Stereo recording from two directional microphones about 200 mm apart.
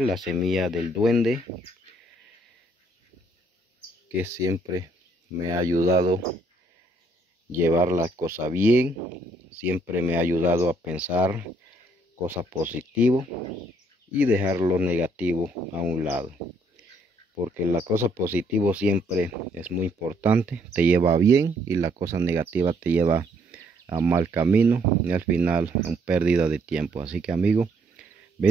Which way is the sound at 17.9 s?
10° right (ahead or behind).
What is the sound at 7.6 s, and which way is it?
Speech, 15° right (ahead or behind).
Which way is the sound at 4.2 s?
15° right (ahead or behind).